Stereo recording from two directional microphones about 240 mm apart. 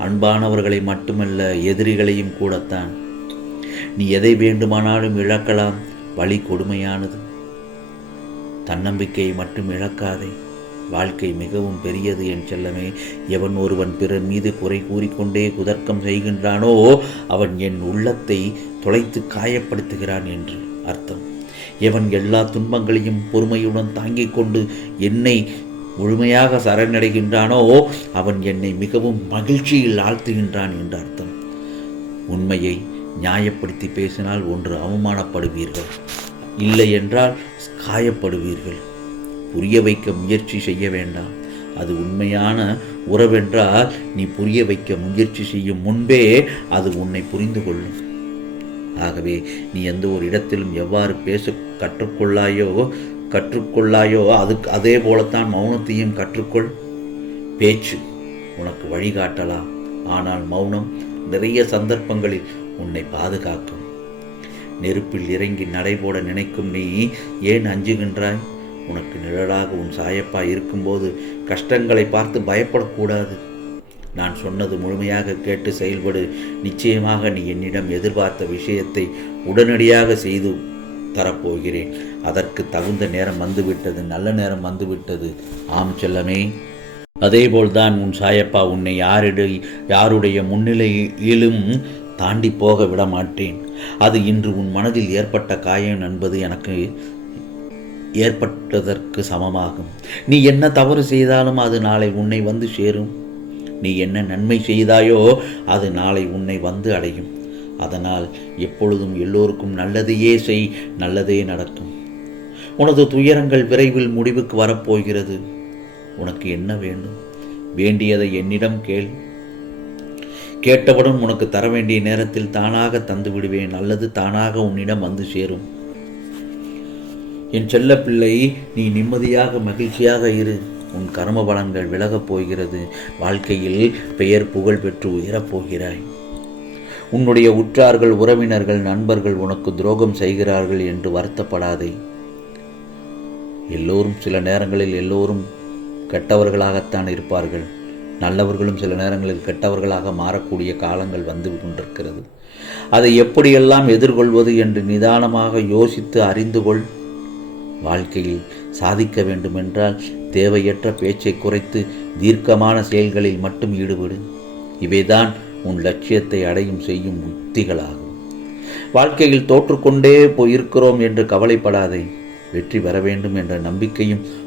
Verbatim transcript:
அன்பானவர்களை மட்டுமல்ல, எதிரிகளையும் கூடத்தான். நீ எதை வேண்டுமானாலும் இழக்கலாம், வழி கொடுமையானது. தன்னம்பிக்கையை மட்டும் இழக்காதே, வாழ்க்கை மிகவும் பெரியது. என் செல்லமே, எவன் ஒருவன் பிறர் மீது குறை கூறிக்கொண்டே குதர்க்கம் செய்கின்றானோ அவன் என் உள்ளத்தை தொலைத்து காயப்படுத்துகிறான் என்று அர்த்தம். எவன் எல்லா துன்பங்களையும் பொறுமையுடன் தாங்கிக் கொண்டு என்னை முழுமையாக சரணடைகின்றானோ அவன் என்னை மிகவும் மகிழ்ச்சியில் ஆழ்த்துகின்றான் என்று அர்த்தம். உண்மையை நியாயப்படுத்தி பேசினால் ஒன்று அவமானப்படுவீர்கள், இல்லை என்றால் காயப்படுவீர்கள். புரிய வைக்க முயற்சி செய்ய வேண்டாம். அது உண்மையான உறவென்றால் நீ புரிய வைக்க முயற்சி செய்யும் முன்பே அது உன்னை புரிந்து கொள்ளும். ஆகவே நீ எந்த ஒரு இடத்திலும் எவ்வாறு பேச கற்றுக்கொள்ளாயோ கற்றுக்கொள்ளாயோ அதுக்கு அதே போலத்தான் மௌனத்தையும் கற்றுக்கொள். பேச்சு உனக்கு வழிகாட்டலாம், ஆனால் மௌனம் நிறைய சந்தர்ப்பங்களில் உன்னை பாதுகாக்கும். நெருப்பில் இறங்கி நடைபோட நினைக்கும் நீ ஏன் அஞ்சுகின்றாய்? உனக்கு நிழலாக உன் சாயப்பா இருக்கும்போது கஷ்டங்களை பார்த்து பயப்படக்கூடாது. நான் சொன்னது முழுமையாக கேட்டு செயல்படு. நிச்சயமாக நீ என்னிடம் எதிர்பார்த்த விஷயத்தை உடனடியாக செய்து தரப்போகிறேன். அதற்கு தகுந்த நேரம் வந்துவிட்டது, நல்ல நேரம் வந்துவிட்டது. ஆம் செல்லமே, அதேபோல்தான் உன் சாயப்பா உன்னை யாருடைய யாருடைய முன்னிலையிலும் தாண்டி போக விட மாட்டேன். அது இன்று உன் மனதில் ஏற்பட்ட காயம் என்பது எனக்கு ஏற்பட்டதற்கு சமமாகும். நீ என்ன தவறு செய்தாலும் அது நாளை உன்னை வந்து சேரும். நீ என்ன நன்மை செய்தாயோ அது நாளை உன்னை வந்து அடையும். அதனால் எப்பொழுதும் எல்லோருக்கும் நல்லதையே செய், நல்லதே நடக்கும். உனது துயரங்கள் விரைவில் முடிவுக்கு வரப்போகிறது. உனக்கு என்ன வேண்டும்? வேண்டியதை என்னிடம் கேள். கேட்டவுடன் உனக்கு தர வேண்டிய நேரத்தில் தானாக தந்து விடுவேன், அல்லது தானாக உன்னிடம் வந்து சேரும். என் செல்ல பிள்ளை, நீ நிம்மதியாக மகிழ்ச்சியாக இரு. உன் கர்ம பலன்கள் விலகப் போகிறது. வாழ்க்கையில் பெயர் புகழ் பெற்று உயரப்போகிறாய். உன்னுடைய உற்றார்கள், உறவினர்கள், நண்பர்கள் உனக்கு துரோகம் செய்கிறார்கள் என்று வருத்தப்படாதே. எல்லோரும் சில நேரங்களில் எல்லோரும் கெட்டவர்களாகத்தான் இருப்பார்கள். நல்லவர்களும் சில நேரங்களில் கெட்டவர்களாக மாறக்கூடிய காலங்கள் வந்து கொண்டிருக்கிறது. அதை எப்படியெல்லாம் எதிர்கொள்வது என்று நிதானமாக யோசித்து அறிந்து கொள். வாழ்க்கையில் சாதிக்க வேண்டுமென்றால் தேவையற்ற பேச்சை குறைத்து தீர்க்கமான செயல்களில் மட்டும் ஈடுபடு. இவைதான் உன் லட்சியத்தை அடையும் செய்யும் உத்திகளாகும். வாழ்க்கையில் தோற்றுக்கொண்டே போயிருக்கிறோம் என்று கவலைப்படாதே. வெற்றி பெற வேண்டும் என்ற நம்பிக்கையும்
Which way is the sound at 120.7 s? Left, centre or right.
Right.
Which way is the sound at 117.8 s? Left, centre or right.
Right.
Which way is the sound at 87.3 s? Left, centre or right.
Right.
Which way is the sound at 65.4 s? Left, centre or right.
Right.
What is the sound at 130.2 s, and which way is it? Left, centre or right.
Speech, right.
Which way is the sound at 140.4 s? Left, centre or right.
Right.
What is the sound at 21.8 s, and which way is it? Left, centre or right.
Speech, right.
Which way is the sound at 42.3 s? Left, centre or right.
Right.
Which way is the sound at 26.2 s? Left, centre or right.
Right.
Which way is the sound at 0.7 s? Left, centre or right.
Right.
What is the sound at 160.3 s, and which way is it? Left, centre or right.
Speech, right.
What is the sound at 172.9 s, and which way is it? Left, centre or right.
Speech, right.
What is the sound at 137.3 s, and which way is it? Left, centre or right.
Speech, right.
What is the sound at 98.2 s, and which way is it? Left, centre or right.
Speech, right.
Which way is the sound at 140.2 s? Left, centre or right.
Right.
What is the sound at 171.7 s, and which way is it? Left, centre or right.
Speech, right.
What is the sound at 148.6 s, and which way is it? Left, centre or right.
Speech, right.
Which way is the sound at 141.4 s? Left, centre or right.
Right.